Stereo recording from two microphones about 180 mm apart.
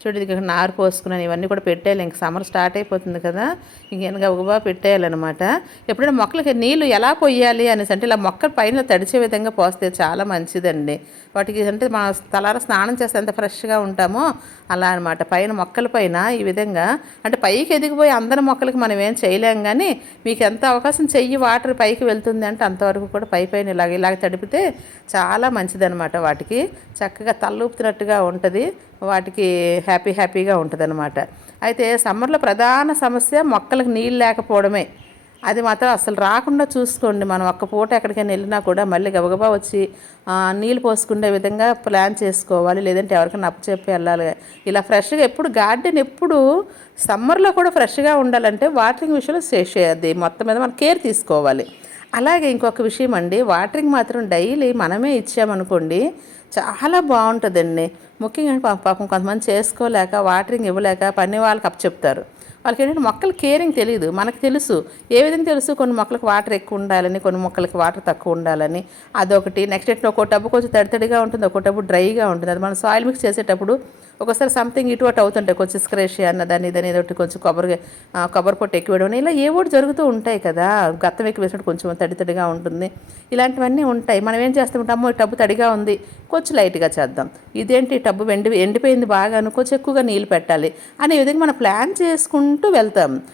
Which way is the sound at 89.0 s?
Centre (ahead or behind).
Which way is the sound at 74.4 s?
10° right (ahead or behind).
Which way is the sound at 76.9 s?
5° right (ahead or behind).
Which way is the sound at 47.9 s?
5° right (ahead or behind).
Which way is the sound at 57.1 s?
Centre (ahead or behind).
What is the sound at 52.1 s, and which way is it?
A woman's voice, 15° left (ahead or behind).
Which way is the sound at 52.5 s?
10° right (ahead or behind).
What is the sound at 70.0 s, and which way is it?
Speech, 5° right (ahead or behind).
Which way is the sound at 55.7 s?
5° right (ahead or behind).